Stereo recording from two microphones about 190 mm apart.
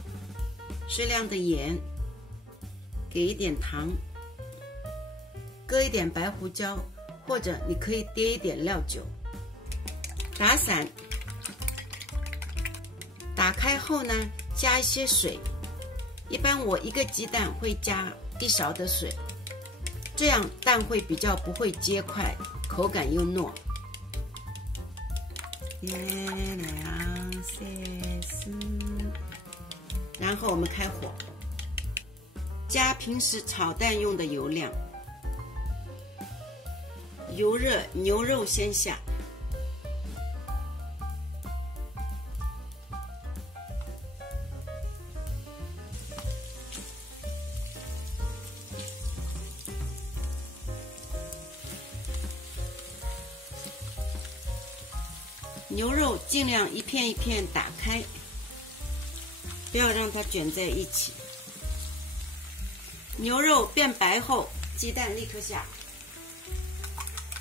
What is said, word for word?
适量的盐，给一点糖，搁一点白胡椒，或者你可以滴一点料酒，打散。打开后呢，加一些水，一般我一个鸡蛋会加一勺的水，这样蛋会比较不会结块，口感又糯。然后我们开火，加平时炒蛋用的油量，油热，牛肉先下，牛肉尽量一片一片打开，不要让它卷在一起。牛肉变白后，鸡蛋立刻下。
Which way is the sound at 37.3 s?
40° left (ahead or behind).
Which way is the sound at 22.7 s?
25° left (ahead or behind).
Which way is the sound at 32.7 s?
45° left (ahead or behind).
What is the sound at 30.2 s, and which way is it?
Speech, 35° left (ahead or behind).